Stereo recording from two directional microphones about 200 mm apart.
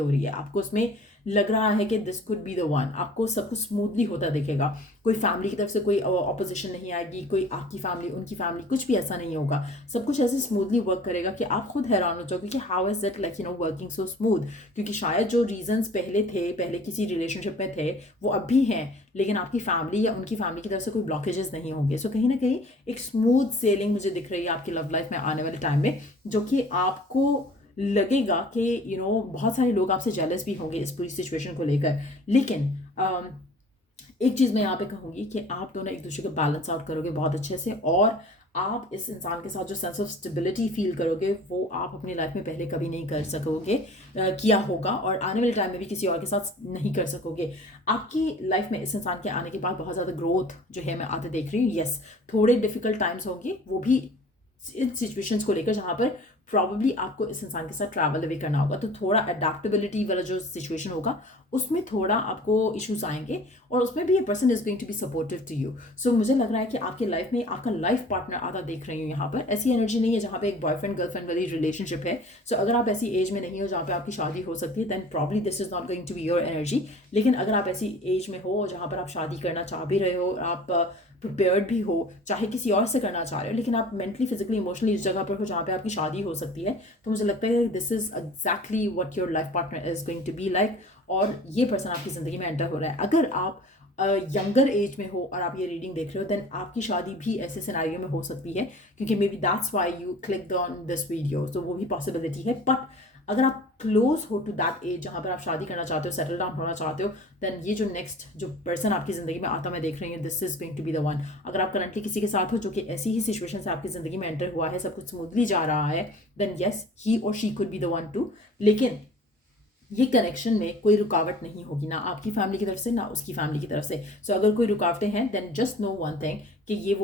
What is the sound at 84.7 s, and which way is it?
Speech, 35° left (ahead or behind).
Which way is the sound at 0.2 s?
40° left (ahead or behind).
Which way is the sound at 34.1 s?
35° left (ahead or behind).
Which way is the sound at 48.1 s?
35° left (ahead or behind).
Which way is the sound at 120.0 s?
35° left (ahead or behind).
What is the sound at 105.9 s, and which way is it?
Speech, 35° left (ahead or behind).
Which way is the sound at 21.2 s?
35° left (ahead or behind).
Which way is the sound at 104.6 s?
40° left (ahead or behind).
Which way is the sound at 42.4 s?
35° left (ahead or behind).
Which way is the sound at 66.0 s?
35° left (ahead or behind).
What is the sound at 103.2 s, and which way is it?
Speech, 35° left (ahead or behind).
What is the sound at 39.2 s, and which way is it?
Speech, 40° left (ahead or behind).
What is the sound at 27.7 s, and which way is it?
Speech, 35° left (ahead or behind).